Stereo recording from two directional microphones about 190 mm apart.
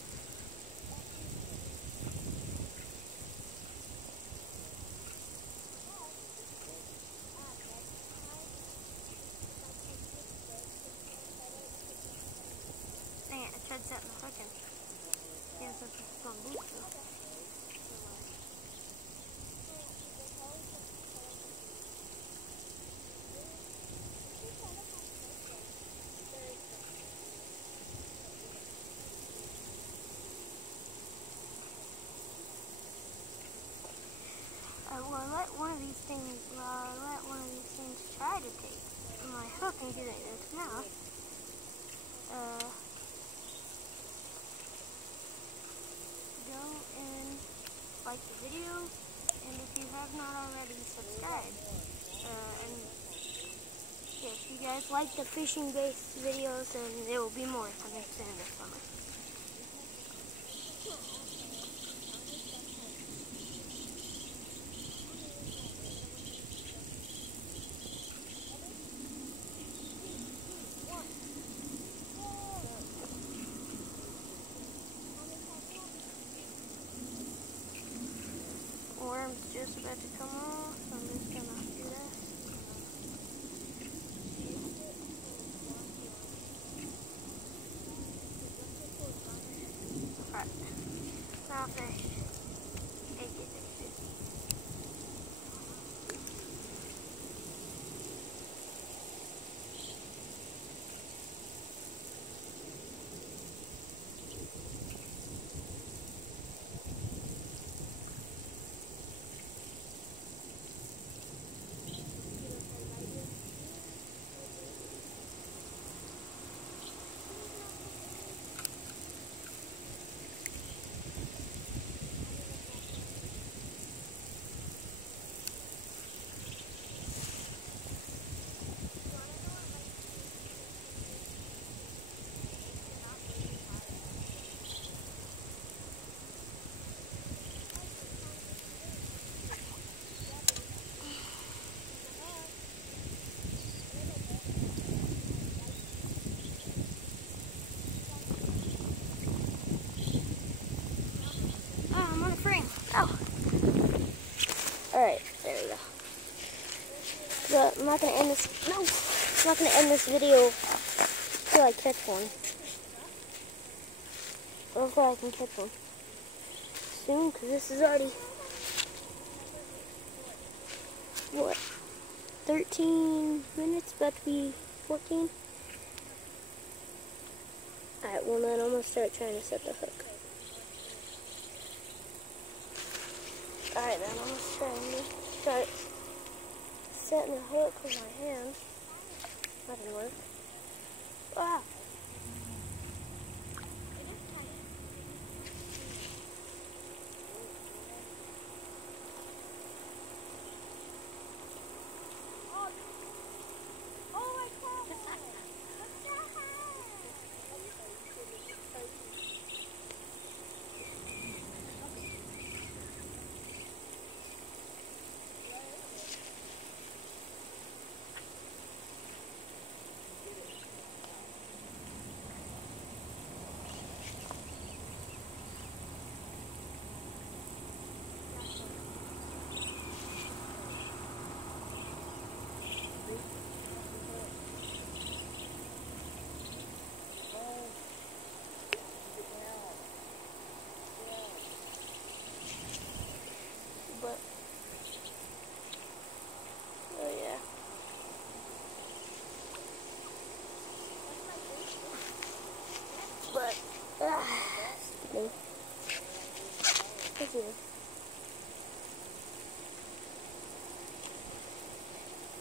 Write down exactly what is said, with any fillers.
Nej, I tried setting the hook in. Yeah, so it's bamboo. Uh, well, I let one of these things, well, I let one of these things try to take my hook and get it in its mouth. Uh, go and like the video, and if you have not already, subscribe. Uh, and yeah, if you guys like the fishing-based videos, then there will be more coming soon this summer. Worm's just about to come off, so I'm just gonna do this. Alright, now fish. Take it, take it. Oh. Alright, there we go. So I'm not gonna end this no I'm not gonna end this video until I catch one. Hopefully I can catch one soon, because this is already what thirteen minutes, about to be fourteen. Alright, well then I'm gonna start trying to set the hook. Alright then, I'm just trying to start setting the hook with my hand. That didn't work. Ah! But, oh yeah. But, ah, no. Let's see.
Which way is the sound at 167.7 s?
60° left (ahead or behind).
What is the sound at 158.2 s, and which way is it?
Speech, 20° left (ahead or behind).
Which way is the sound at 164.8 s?
30° left (ahead or behind).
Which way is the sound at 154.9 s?
10° right (ahead or behind).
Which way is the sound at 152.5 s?
15° left (ahead or behind).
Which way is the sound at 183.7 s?
Centre (ahead or behind).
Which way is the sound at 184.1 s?
15° left (ahead or behind).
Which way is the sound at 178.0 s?
5° right (ahead or behind).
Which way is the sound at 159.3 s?
65° left (ahead or behind).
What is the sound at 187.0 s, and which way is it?
Speech, 15° left (ahead or behind).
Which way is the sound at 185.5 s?
35° left (ahead or behind).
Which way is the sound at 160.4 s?
65° left (ahead or behind).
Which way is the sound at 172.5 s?
Centre (ahead or behind).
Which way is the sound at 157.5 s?
30° left (ahead or behind).